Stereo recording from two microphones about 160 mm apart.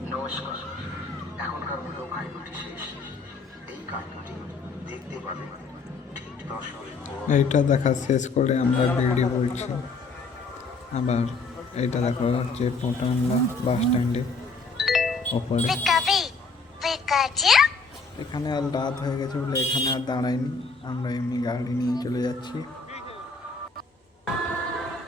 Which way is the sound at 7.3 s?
50° left (ahead or behind).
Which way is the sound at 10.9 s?
45° left (ahead or behind).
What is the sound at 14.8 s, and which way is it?
Doorbell, centre (ahead or behind).